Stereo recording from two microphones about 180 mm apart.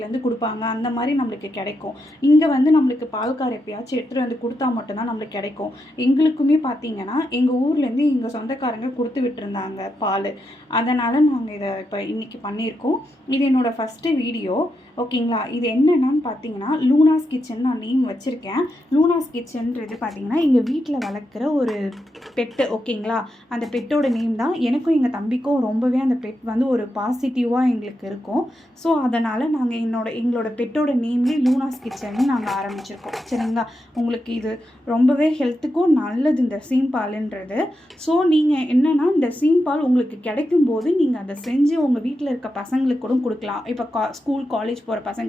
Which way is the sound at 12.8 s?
35° left (ahead or behind).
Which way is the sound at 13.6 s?
20° left (ahead or behind).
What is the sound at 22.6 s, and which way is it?
A woman's voice, 5° left (ahead or behind).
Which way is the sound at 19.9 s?
Centre (ahead or behind).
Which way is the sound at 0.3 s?
20° left (ahead or behind).